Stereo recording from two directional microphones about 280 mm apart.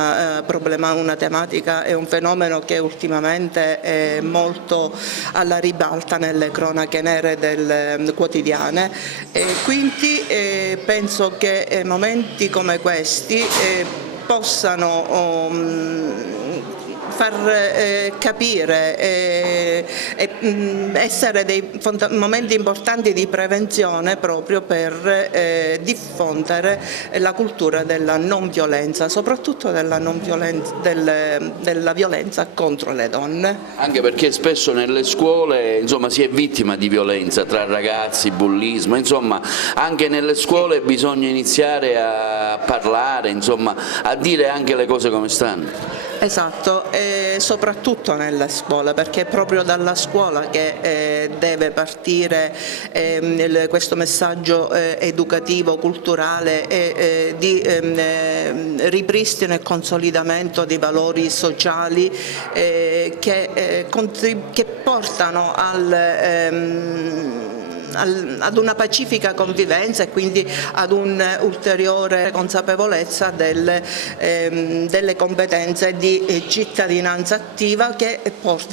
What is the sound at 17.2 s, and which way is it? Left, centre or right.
A man's voice, right.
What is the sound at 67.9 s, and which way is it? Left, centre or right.
A man's voice, right.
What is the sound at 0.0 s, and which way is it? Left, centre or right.
A man's voice, right.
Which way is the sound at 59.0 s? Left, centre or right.
Right.